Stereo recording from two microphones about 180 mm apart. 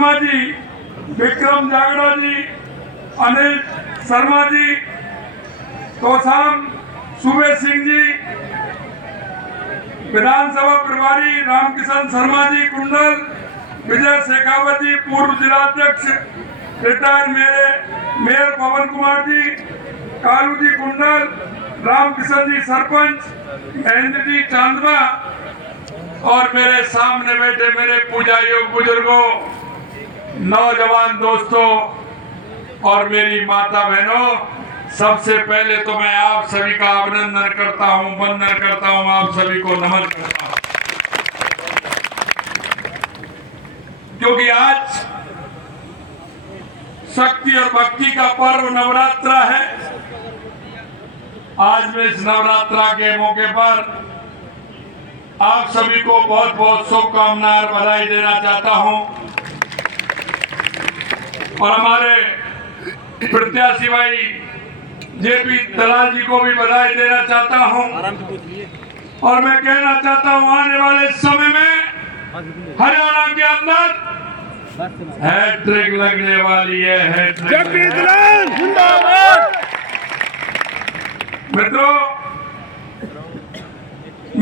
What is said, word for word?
जी, विक्रम जागड़ा जी, अनिल शर्मा जी, तोसाम सुबे सिंह जी, विधानसभा प्रभारी रामकिशन शर्मा जी कुंडल, विजय शेखावत जी पूर्व जिलाध्यक्ष रिटायर मेरे मेयर पवन कुमार जी, कालू जी कुंडल, रामकिशन जी सरपंच, महेंद्र जी चांदवा और मेरे सामने बैठे मेरे पूजा योग बुजुर्गों, नौजवान दोस्तों और मेरी माता बहनों, सबसे पहले तो मैं आप सभी का अभिनंदन करता हूं, वंदन करता हूं, आप सभी को नमन करता हूं, क्योंकि आज शक्ति और भक्ति का पर्व नवरात्रा है। आज मैं इस नवरात्रा के मौके पर आप सभी को बहुत बहुत शुभकामनाएं और बधाई देना चाहता हूं और हमारे प्रत्याशी भाई जेपी दलाल जी को भी बधाई देना चाहता हूं और मैं कहना चाहता हूं आने वाले समय में हरियाणा के अंदर हैट्रिक लगने वाली है। हैट्रिक मित्रों,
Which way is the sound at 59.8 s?
65° left (ahead or behind).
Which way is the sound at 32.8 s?
25° left (ahead or behind).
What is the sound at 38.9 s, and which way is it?
Speech, 70° left (ahead or behind).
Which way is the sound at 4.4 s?
15° left (ahead or behind).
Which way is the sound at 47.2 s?
25° left (ahead or behind).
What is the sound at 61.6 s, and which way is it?
Speech, 35° left (ahead or behind).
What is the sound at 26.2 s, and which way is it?
A man's voice, 25° left (ahead or behind).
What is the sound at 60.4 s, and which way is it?
Applause, 50° left (ahead or behind).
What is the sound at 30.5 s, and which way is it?
A man's voice, 25° left (ahead or behind).